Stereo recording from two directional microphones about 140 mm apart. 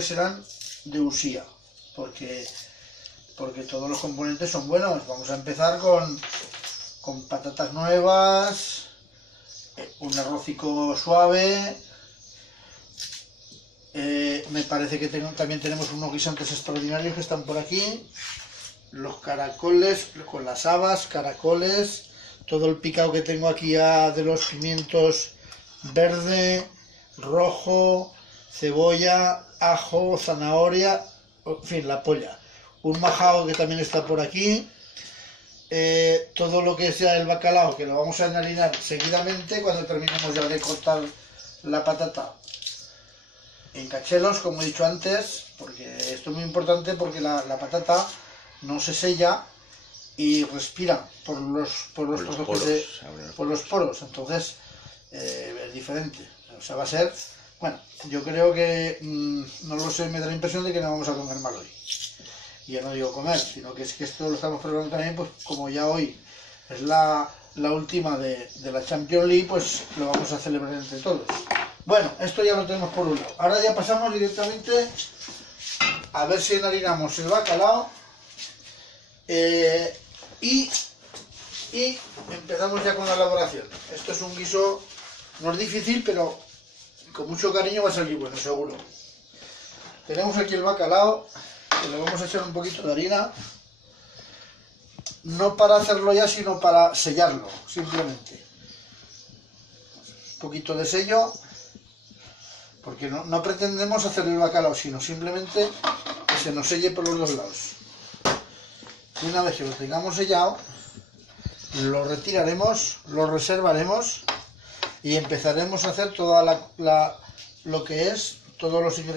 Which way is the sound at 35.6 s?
90° right.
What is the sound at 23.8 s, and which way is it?
Speech, 65° right (ahead or behind).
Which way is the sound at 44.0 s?
15° left (ahead or behind).